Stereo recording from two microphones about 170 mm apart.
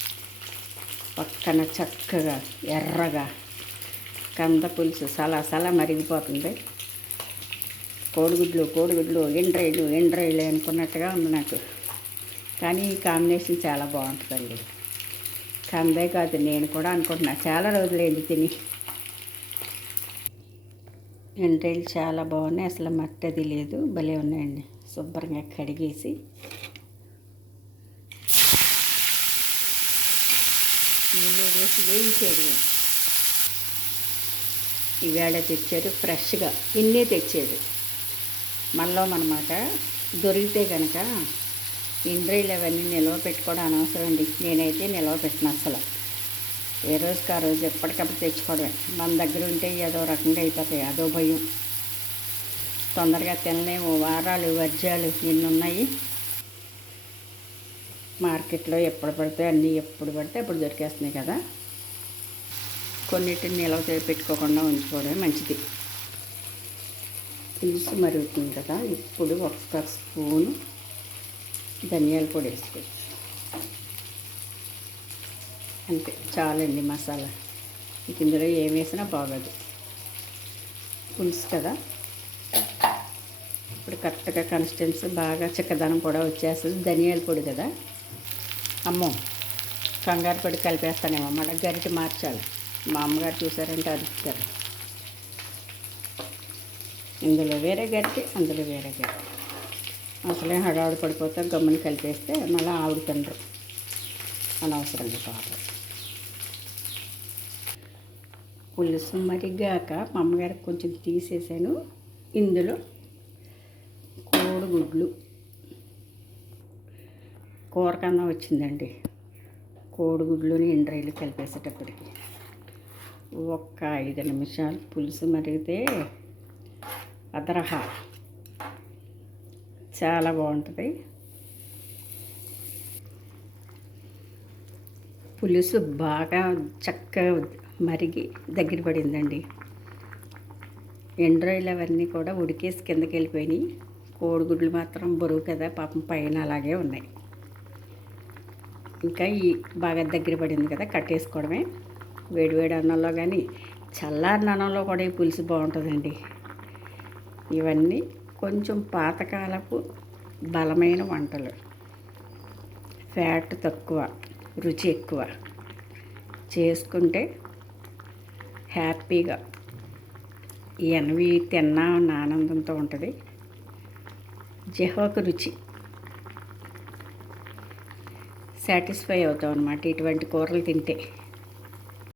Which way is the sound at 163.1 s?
10° right (ahead or behind).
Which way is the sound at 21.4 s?
Centre (ahead or behind).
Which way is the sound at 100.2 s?
Centre (ahead or behind).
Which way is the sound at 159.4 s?
5° right (ahead or behind).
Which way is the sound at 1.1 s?
5° left (ahead or behind).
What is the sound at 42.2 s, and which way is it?
Frying, centre (ahead or behind).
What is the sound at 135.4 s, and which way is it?
Speech, 5° right (ahead or behind).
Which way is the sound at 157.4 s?
10° right (ahead or behind).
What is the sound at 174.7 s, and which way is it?
Speech, 10° right (ahead or behind).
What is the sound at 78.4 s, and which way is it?
Speech, centre (ahead or behind).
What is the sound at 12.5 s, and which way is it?
Speech, 5° left (ahead or behind).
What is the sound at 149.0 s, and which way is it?
Speech, centre (ahead or behind).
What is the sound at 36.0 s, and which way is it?
Frying, 5° right (ahead or behind).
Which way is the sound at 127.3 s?
5° left (ahead or behind).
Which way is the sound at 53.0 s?
Centre (ahead or behind).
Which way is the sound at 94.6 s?
15° right (ahead or behind).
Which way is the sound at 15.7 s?
10° left (ahead or behind).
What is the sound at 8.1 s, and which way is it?
Speech, 10° left (ahead or behind).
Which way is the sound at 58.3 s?
5° left (ahead or behind).